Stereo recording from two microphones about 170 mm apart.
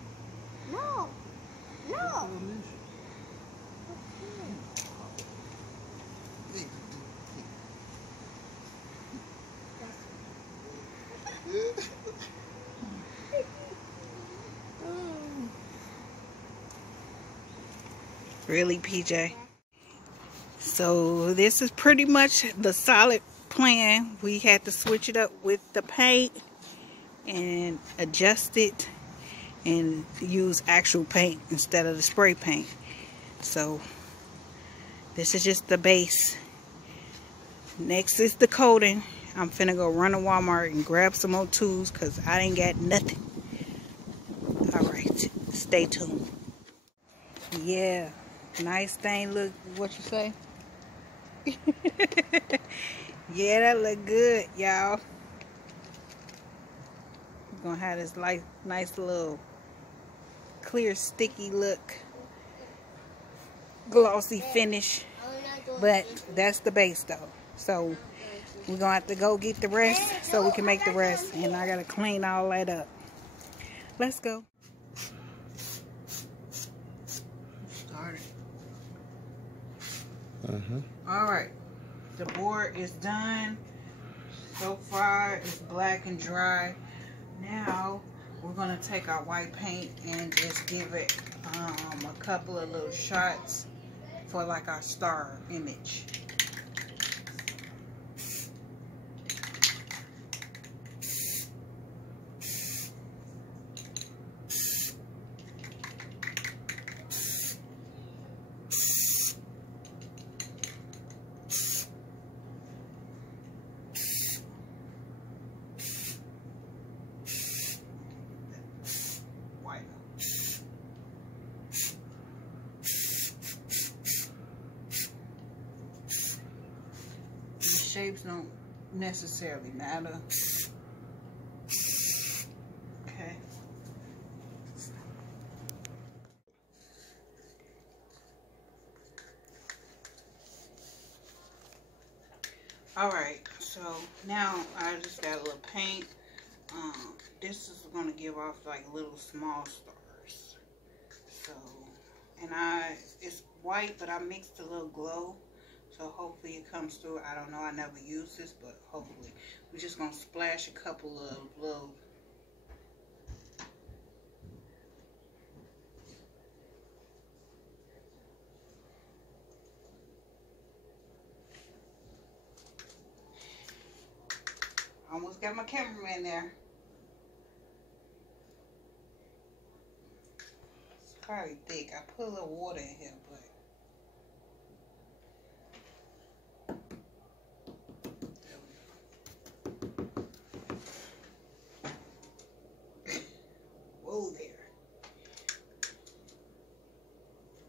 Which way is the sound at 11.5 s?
20° right (ahead or behind).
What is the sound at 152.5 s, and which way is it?
Speech, 20° right (ahead or behind).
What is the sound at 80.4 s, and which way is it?
Speech, 15° right (ahead or behind).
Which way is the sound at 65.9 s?
15° left (ahead or behind).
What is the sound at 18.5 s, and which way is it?
Speech, 5° right (ahead or behind).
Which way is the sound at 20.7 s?
10° left (ahead or behind).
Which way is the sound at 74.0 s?
15° left (ahead or behind).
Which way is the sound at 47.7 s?
5° left (ahead or behind).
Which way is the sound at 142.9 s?
20° right (ahead or behind).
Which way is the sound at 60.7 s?
15° left (ahead or behind).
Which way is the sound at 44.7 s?
5° left (ahead or behind).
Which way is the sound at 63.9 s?
15° left (ahead or behind).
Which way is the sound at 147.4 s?
30° right (ahead or behind).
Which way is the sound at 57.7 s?
15° left (ahead or behind).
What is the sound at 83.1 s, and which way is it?
Speech, 10° right (ahead or behind).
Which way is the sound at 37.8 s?
5° left (ahead or behind).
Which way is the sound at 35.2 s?
5° left (ahead or behind).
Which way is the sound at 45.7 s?
5° left (ahead or behind).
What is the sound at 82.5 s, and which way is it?
Speech, 25° right (ahead or behind).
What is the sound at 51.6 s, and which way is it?
Speech, 15° left (ahead or behind).